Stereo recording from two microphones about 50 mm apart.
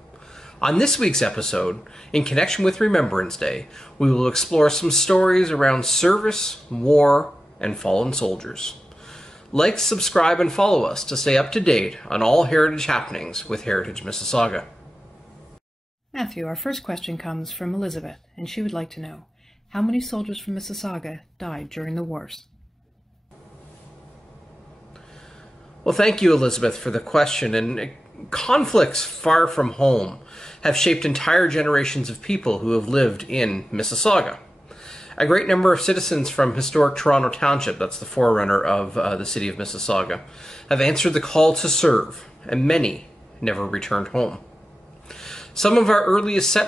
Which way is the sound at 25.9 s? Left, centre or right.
Centre.